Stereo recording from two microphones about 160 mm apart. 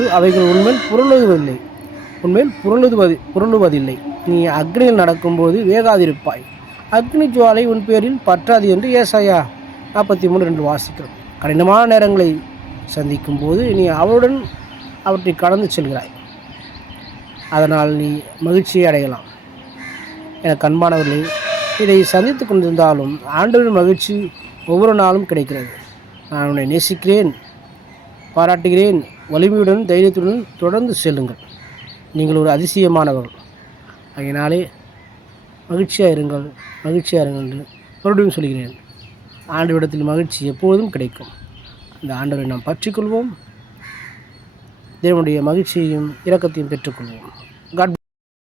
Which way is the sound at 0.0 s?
15° right (ahead or behind).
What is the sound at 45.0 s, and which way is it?
Speech, 15° right (ahead or behind).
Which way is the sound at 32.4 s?
20° right (ahead or behind).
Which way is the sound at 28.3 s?
20° right (ahead or behind).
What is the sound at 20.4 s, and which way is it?
Speech, 20° right (ahead or behind).